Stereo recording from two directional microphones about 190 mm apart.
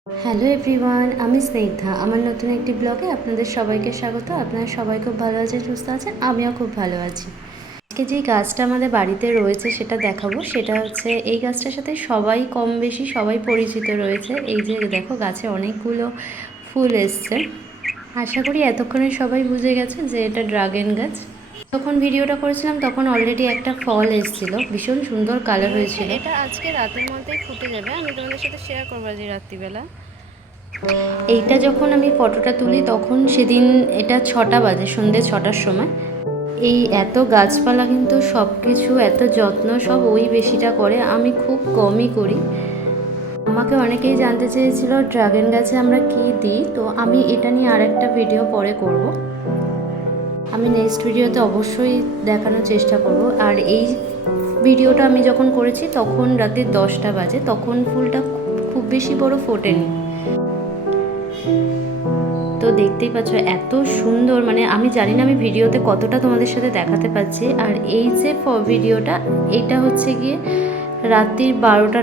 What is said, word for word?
Hello everyone, আমি স্নেহা। আমার নতুন একটি ব্লগে আপনাদের সবাইকে স্বাগত। আপনারা সবাই খুব ভালো আছেন, সুস্থ আছেন, আমিও খুব ভালো আছি। আজকে যে গাছটা আমাদের বাড়িতে রয়েছে সেটা দেখাবো। সেটা হচ্ছে এই গাছটার সাথে সবাই কম বেশি সবাই পরিচিত রয়েছে। এই যে দেখো, গাছে অনেকগুলো ফুল এসছে। আশা করি এতক্ষণে সবাই বুঝে গেছে যে এটা ড্রাগন গাছ। তখন ভিডিওটা করেছিলাম তখন অলরেডি একটা ফল এসেছিল, ভীষণ সুন্দর কালার হয়েছিল। এটা আজকে রাতের মধ্যেই ফুটে যাবে, আমি তোমাদের সাথে শেয়ার করবো আজ রাত্রিবেলা। এইটা যখন আমি ফটোটা তুলি তখন সেদিন এটা ছটা বাজে, সন্ধ্যে ছটার সময়। এই এত গাছপালা কিন্তু সব কিছু এত যত্ন সব ওই বেশিটা করে, আমি খুব কমই করি। আমাকে অনেকেই জানতে চেয়েছিল ড্রাগন গাছে আমরা কি দিই, তো আমি এটা নিয়ে আর একটা ভিডিও পরে করব। আমি নেক্সট ভিডিওতে অবশ্যই দেখানোর চেষ্টা করব। আর এই ভিডিওটা আমি যখন করেছি তখন রাতে দশটা বাজে, তখন ফুলটা খুব বেশি বড় ফোটেনি। তো দেখতেই পাচ্ছ এত সুন্দর, মানে আমি জানি না আমি ভিডিওতে কতটা তোমাদের সাথে দেখাতে পাচ্ছি। আর এই যে ভিডিওটা, এটা হচ্ছে গিয়ে রাত্রির বারোটা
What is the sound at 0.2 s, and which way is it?
A woman's voice, 20° right (ahead or behind).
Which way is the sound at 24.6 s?
10° right (ahead or behind).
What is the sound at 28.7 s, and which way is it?
Speech, 35° right (ahead or behind).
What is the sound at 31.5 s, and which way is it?
A woman's voice, 10° right (ahead or behind).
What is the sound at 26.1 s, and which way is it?
Speech, 35° right (ahead or behind).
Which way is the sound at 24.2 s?
5° left (ahead or behind).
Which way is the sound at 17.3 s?
Centre (ahead or behind).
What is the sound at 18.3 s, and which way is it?
A woman's voice, 5° right (ahead or behind).